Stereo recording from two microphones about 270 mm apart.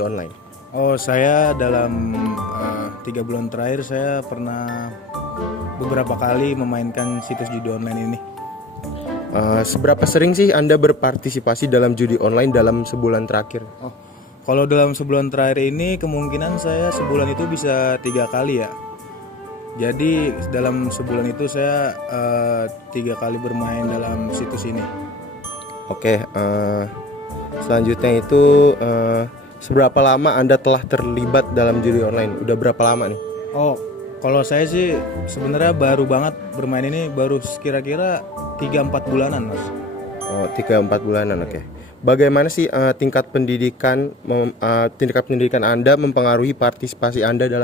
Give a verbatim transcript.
online? Oh, saya dalam uh, tiga bulan terakhir saya pernah beberapa kali memainkan situs judi online ini. Uh, seberapa sering sih Anda berpartisipasi dalam judi online dalam sebulan terakhir? Oh, kalau dalam sebulan terakhir ini kemungkinan saya sebulan itu bisa tiga kali ya. Jadi dalam sebulan itu saya uh, tiga kali bermain dalam situs ini. Oke, uh, selanjutnya itu uh, seberapa lama Anda telah terlibat dalam judi online? Udah berapa lama nih? Oh, kalau saya sih sebenarnya baru banget bermain ini, baru kira-kira tiga sampai empat bulanan, Mas. Oh, tiga sampai empat bulanan, oke. Okay. Bagaimana sih uh, tingkat pendidikan uh, tingkat pendidikan Anda mempengaruhi partisipasi Anda dalam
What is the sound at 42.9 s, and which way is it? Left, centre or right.
Speech, left.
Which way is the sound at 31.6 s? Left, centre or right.
Left.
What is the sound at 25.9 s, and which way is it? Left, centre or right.
Speech, left.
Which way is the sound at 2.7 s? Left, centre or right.
Left.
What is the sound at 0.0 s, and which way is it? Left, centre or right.
Speech, left.